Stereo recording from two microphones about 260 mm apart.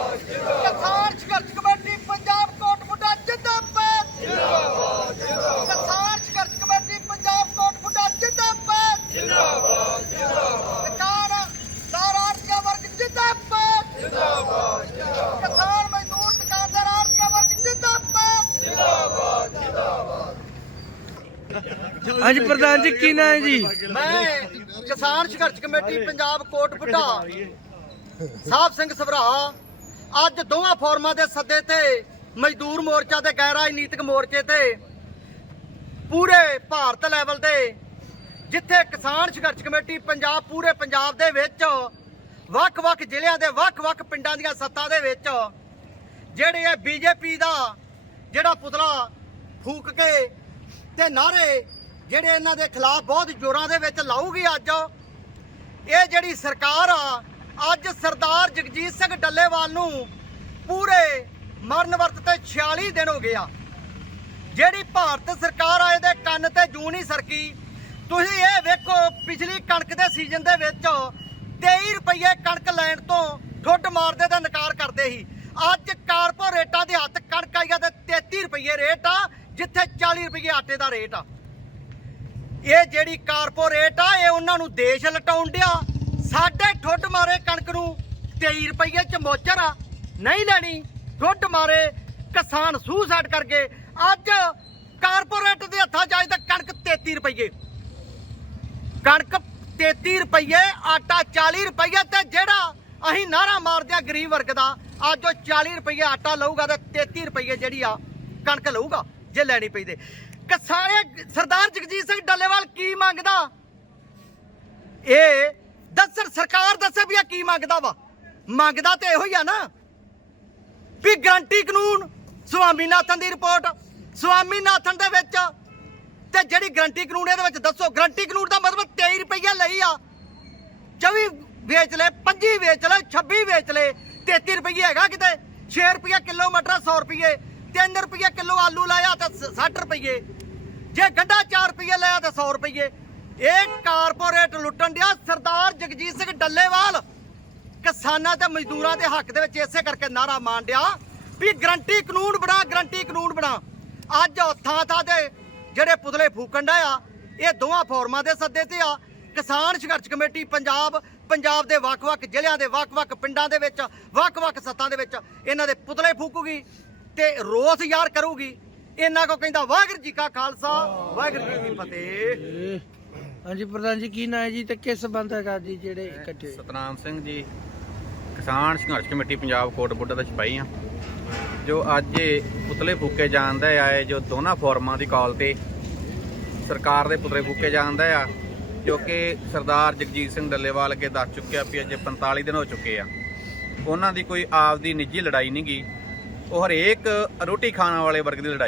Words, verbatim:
किसान संघर्ष कमेटी पंजाब कोटपुटा जिंदाबाद, किसान संघर्ष कमेटी पंजाब कोटपुटा जिंदाबाद, दुकानदार आड़तिया वर्ग जिंदाबाद, किसान मजदूर दुकानदार आड़तिया वर्ग जिंदाबाद। हाँ जी प्रधान जी की नाम है जी? मैं किसान संघर्ष कमेटी पंजाब कोटपुटा साहब सिंह सभरा ਅੱਜ ਦੋਵਾਂ ਫੋਰਮਾਂ ਦੇ ਸੱਦੇ ਤੇ ਮਜ਼ਦੂਰ ਮੋਰਚਾ ਤੇ ਗੈਰ ਰਾਜਨੀਤਿਕ ਮੋਰਚੇ ਤੇ ਪੂਰੇ ਭਾਰਤ ਲੈਵਲ ਤੇ ਜਿੱਥੇ ਕਿਸਾਨ ਸੰਘਰਸ਼ ਕਮੇਟੀ ਪੰਜਾਬ ਪੂਰੇ ਪੰਜਾਬ ਦੇ ਵਿੱਚ ਵੱਖ-ਵੱਖ ਜ਼ਿਲ੍ਹਿਆਂ ਦੇ ਵੱਖ-ਵੱਖ ਪਿੰਡਾਂ ਦੀਆਂ ਸੱਤਾਂ ਦੇ ਵਿੱਚ ਜਿਹੜੇ ਇਹ ਬੀਜੇਪੀ ਦਾ ਜਿਹੜਾ ਪੁਤਲਾ ਫੂਕ ਕੇ ਤੇ ਨਾਰੇ ਜਿਹੜੇ ਇਹਨਾਂ ਦੇ ਖਿਲਾਫ ਬਹੁਤ ਜ਼ੋਰਾਂ ਦੇ ਵਿੱਚ ਲਾਊਗੀ। ਅੱਜ ਇਹ ਜਿਹੜੀ ਸਰਕਾਰ ਆ ਅੱਜ ਸਰਦਾਰ ਜਗਜੀਤ ਸਿੰਘ ਡੱਲੇਵਾਲ ਨੂੰ ਪੂਰੇ ਮਰਨ ਵਰਤ ਤੇ ਛਿਆਲੀ ਦਿਨ ਹੋ ਗਏ ਆ। ਜਿਹੜੀ ਭਾਰਤ ਸਰਕਾਰ ਆ ਇਹਦੇ ਕੰਨ ਤੇ ਜੂ ਨਹੀਂ ਸਰਕੀ। ਤੁਸੀਂ ਇਹ ਵੇਖੋ ਪਿਛਲੀ ਕਣਕ ਦੇ ਸੀਜ਼ਨ ਦੇ ਵਿੱਚ ਤੇਈ ਰੁਪਏ ਕਣਕ ਲੈਣ ਤੋਂ ਠੁੱਡ ਮਾਰਦੇ ਦਾ ਨਕਾਰ ਕਰਦੇ ਸੀ। ਅੱਜ ਕਾਰਪੋਰੇਟਾਂ ਦੇ ਹੱਥ ਕਣਕ ਆਈਆ ਤੇ ਤੇਤੀ ਰੁਪਏ ਰੇਟ ਆ ਜਿੱਥੇ ਚਾਲੀ ਰੁਪਏ ਆਟੇ ਦਾ ਰੇਟ ਆ। ਇਹ ਜਿਹੜੀ ਕਾਰਪੋਰੇਟ ਆ ਇਹ ਉਹਨਾਂ ਨੂੰ ਦੇਸ਼ ਲਟਾਉਣ ਡਿਆ। ਸਾਡੇ ਠੁੱਡ ਮਾਰੇ ਕਣਕ ਨੂੰ ਤੇਈ ਰੁਪਏ ਚ ਮੋਚਰ ਆ ਨਹੀਂ ਲੈਣੀ। ਠੁੱਡ ਮਾਰੇ ਕਿਸਾਨ ਸੂਸਾਈਡ ਕਰਕੇ ਅੱਜ ਕਾਰਪੋਰੇਟ ਦੇ ਹੱਥਾਂ ਚ ਤਾਂ ਕਣਕ ਤੇਤੀ ਰੁਪਏ, ਕਣਕ ਤੇਤੀ ਰੁਪਏ, ਆਟਾ ਚਾਲੀ ਰੁਪਏ ਤੇ ਜਿਹੜਾ ਅਸੀਂ ਨਾਰਾ ਮਾਰਦੇ ਆ ਗਰੀਬ ਵਰਗ ਦਾ ਅੱਜ ਉਹ ਚਾਲੀ ਰੁਪਏ ਆਟਾ ਲਊਗਾ ਤੇ ਤੇਤੀ ਰੁਪਏ ਜਿਹੜੀ ਆ ਕਣਕ ਲਊਗਾ ਜੇ ਲੈਣੀ ਪਈਦੇ। ਕਿਸਾਨ ਸਰਦਾਰ ਜਗਜੀਤ ਸਿੰਘ ਡੱਲੇਵਾਲ ਕੀ ਮੰਗਦਾ ਇਹ ਦੱਸਣ, ਸਰਕਾਰ ਦੱਸੇ ਵੀ ਇਹ ਕੀ ਮੰਗਦਾ ਵਾ। ਮੰਗਦਾ ਤੇ ਇਹੋ ਹੀ ਆ ਨਾ ਵੀ ਗਰੰਟੀ ਕਾਨੂੰਨ, ਸਵਾਮੀਨਾਥਨ ਦੀ ਰਿਪੋਰਟ, ਸਵਾਮੀਨਾਥਨ ਦੇ ਵਿੱਚ ਤੇ ਜਿਹੜੀ ਗਰੰਟੀ ਕਾਨੂੰਨ ਇਹਦੇ ਵਿੱਚ ਦੱਸੋ। ਗਰੰਟੀ ਕਾਨੂੰਨ ਦਾ ਮਤਲਬ ਤੇਈ ਰੁਪਏ ਲਈ ਆ, ਚੌਵੀ ਵੇਚ ਲੈ, ਪੰਜੀ ਵੇਚ ਲੈ, ਛੱਬੀ ਵੇਚ ਲੈ, ਤੇਤੀ ਰੁਪਏ ਹੈਗਾ ਕਿਤੇ। ਛੇ ਰੁਪਏ ਕਿਲੋ ਮਟਰ, ਸੌ ਰੁਪਏ, ਤਿੰਨ ਰੁਪਏ ਕਿਲੋ ਆਲੂ ਲਾਇਆ ਤਾਂ ਸੱਠ ਰੁਪਏ, ਜੇ ਗੰਢਾ ਚਾਰ ਰੁਪਏ ਲਾਇਆ ਤਾਂ ਸੌ ਰੁਪਏ। ਇਹ ਕਾਰਪੋਰੇਟ ਲੁੱਟਣ ਡਿਆ। ਸਰਦਾਰ ਜਗਜੀਤ ਸਿੰਘ ਡੱਲੇਵਾਲ ਕਿਸਾਨਾਂ ਤੇ ਮਜ਼ਦੂਰਾਂ ਦੇ ਹੱਕ ਦੇ ਵਿੱਚ ਇਸੇ ਕਰਕੇ ਨਾਰਾ ਮਾਰ ਡਿਆ ਵੀ ਗਰੰਟੀ ਕਾਨੂੰਨ ਬਣਾ, ਗਰੰਟੀ ਕਾਨੂੰਨ ਬਣਾ। ਅੱਜ ਥਾਂ ਥਾਂ ਤੇ ਜਿਹੜੇ ਪੁਤਲੇ ਫੂਕਣ ਡਿਆ ਆ ਇਹ ਦੋਵਾਂ ਫੋਰਮਾਂ ਦੇ ਸੱਦੇ ਤੇ ਆ। ਕਿਸਾਨ ਸੰਘਰਸ਼ ਕਮੇਟੀ ਪੰਜਾਬ ਪੰਜਾਬ ਦੇ ਵੱਖ-ਵੱਖ ਜ਼ਿਲ੍ਹਿਆਂ ਦੇ ਵੱਖ-ਵੱਖ ਪਿੰਡਾਂ ਦੇ ਵਿੱਚ ਵੱਖ-ਵੱਖ ਸੱਤਾਂ ਦੇ ਵਿੱਚ ਇਹਨਾਂ ਦੇ ਪੁਤਲੇ ਫੂਕੂਗੀ ਤੇ ਰੋਸ ਯਾਰ ਕਰੂਗੀ। ਇਹਨਾਂ ਕੋ ਕਹਿੰਦਾ ਵਾਹਿਗੁਰੂ ਜੀ ਕਾ ਖਾਲਸਾ, ਵਾਹਿਗੁਰੂ ਜੀ ਕੀ ਫਤਿਹ। ਹਾਂਜੀ ਪ੍ਰਧਾਨ ਜੀ ਕੀ ਨਾਂ ਹੈ ਜੀ ਤੇ ਕਿਸ ਸੰਬੰਧ ਹੈਗਾ ਜੀ ਜਿਹੜੇ ਇਕੱਠੇ? ਸਤਨਾਮ ਸਿੰਘ ਜੀ, ਕਿਸਾਨ ਸੰਘਰਸ਼ ਕਮੇਟੀ ਪੰਜਾਬ ਕੋਟਪੁੱਟਾ ਦਾ ਸਿਪਾਹੀ ਆ। ਜੋ ਅੱਜ ਪੁਤਲੇ ਫੂਕੇ ਜਾਂਦੇ ਆਏ ਜੋ ਦੋਨਾਂ ਫੋਰਮਾਂ ਦੀ ਕਾਲ ਤੇ ਸਰਕਾਰ ਦੇ ਪੁਤਲੇ ਫੂਕੇ ਜਾਂਦੇ ਆ, ਜੋ ਕਿ ਸਰਦਾਰ ਜਗਜੀਤ ਸਿੰਘ ਡੱਲੇਵਾਲ ਅੱਗੇ ਦੱਸ ਚੁੱਕਿਆ ਵੀ ਅੱਜ ਪੰਤਾਲੀ ਦਿਨ ਹੋ ਚੁੱਕੇ ਆ। ਉਹਨਾਂ ਦੀ ਕੋਈ ਆਪਦੀ ਨਿੱਜੀ ਲੜਾਈ ਨਹੀਂ ਗੀ, ਉਹ ਹਰੇਕ ਰੋਟੀ ਖਾਣ ਵਾਲੇ ਵਰਗ ਦੀ ਲੜਾਈ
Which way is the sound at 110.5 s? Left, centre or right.
Centre.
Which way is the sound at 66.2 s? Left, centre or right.
Centre.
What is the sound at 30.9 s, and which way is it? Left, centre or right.
Speech, centre.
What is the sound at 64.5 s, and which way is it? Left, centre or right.
Speech, centre.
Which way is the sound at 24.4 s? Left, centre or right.
Left.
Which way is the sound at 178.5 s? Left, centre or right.
Centre.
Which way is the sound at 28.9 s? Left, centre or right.
Left.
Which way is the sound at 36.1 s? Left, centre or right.
Centre.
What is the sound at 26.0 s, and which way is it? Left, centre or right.
A man's voice, left.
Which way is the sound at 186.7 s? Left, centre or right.
Centre.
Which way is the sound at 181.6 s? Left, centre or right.
Centre.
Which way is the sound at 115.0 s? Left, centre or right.
Centre.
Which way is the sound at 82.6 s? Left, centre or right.
Centre.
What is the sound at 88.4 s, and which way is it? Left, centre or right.
Speech, centre.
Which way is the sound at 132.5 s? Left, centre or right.
Centre.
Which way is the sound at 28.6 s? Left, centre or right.
Centre.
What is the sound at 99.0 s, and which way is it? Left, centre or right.
Speech, centre.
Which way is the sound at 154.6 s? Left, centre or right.
Centre.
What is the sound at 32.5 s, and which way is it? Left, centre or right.
A man's voice, left.